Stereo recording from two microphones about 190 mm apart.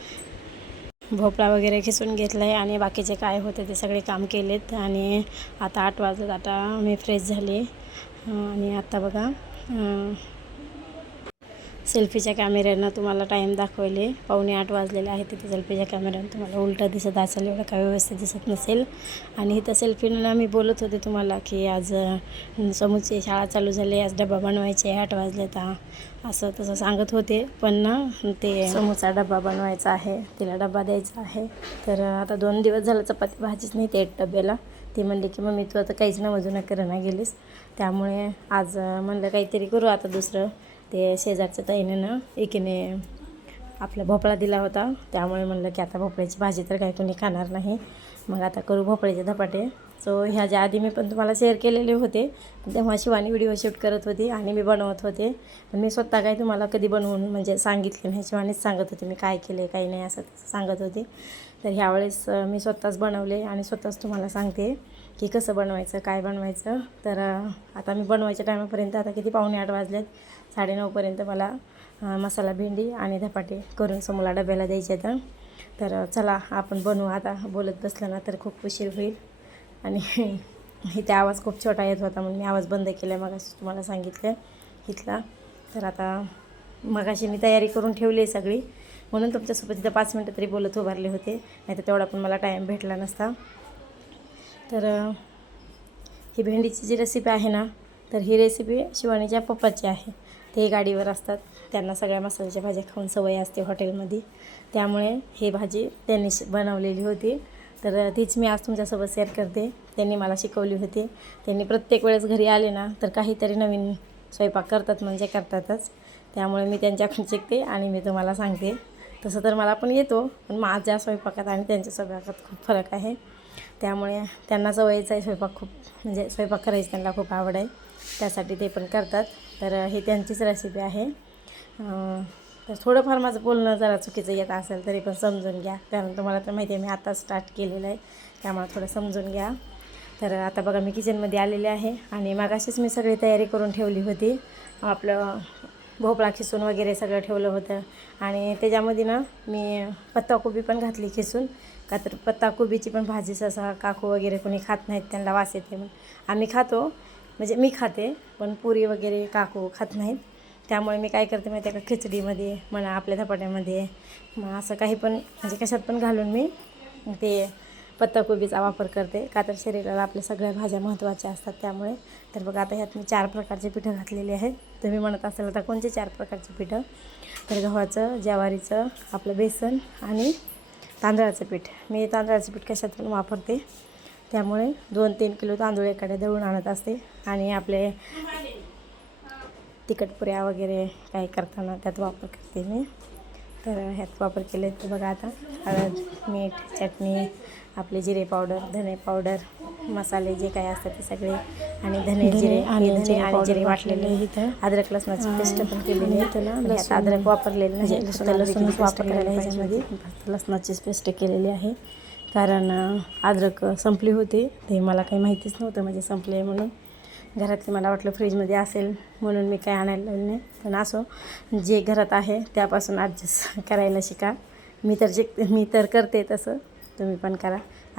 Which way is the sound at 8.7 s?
20° right (ahead or behind).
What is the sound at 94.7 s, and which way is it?
A woman's voice, 20° right (ahead or behind).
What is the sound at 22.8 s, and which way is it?
A woman's voice, 20° right (ahead or behind).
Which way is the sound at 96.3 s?
15° right (ahead or behind).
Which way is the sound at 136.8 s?
15° right (ahead or behind).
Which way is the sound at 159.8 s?
15° right (ahead or behind).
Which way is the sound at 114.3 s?
20° right (ahead or behind).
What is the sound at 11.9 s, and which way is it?
A woman's voice, 15° right (ahead or behind).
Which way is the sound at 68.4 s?
15° right (ahead or behind).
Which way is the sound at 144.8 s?
45° right (ahead or behind).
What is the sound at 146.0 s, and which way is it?
A woman's voice, 10° right (ahead or behind).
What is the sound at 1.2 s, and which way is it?
A woman's voice, 20° right (ahead or behind).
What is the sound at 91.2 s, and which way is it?
A woman's voice, 10° right (ahead or behind).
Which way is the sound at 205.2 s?
15° right (ahead or behind).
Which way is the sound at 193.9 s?
10° right (ahead or behind).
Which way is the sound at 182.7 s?
10° right (ahead or behind).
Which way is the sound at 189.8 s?
15° right (ahead or behind).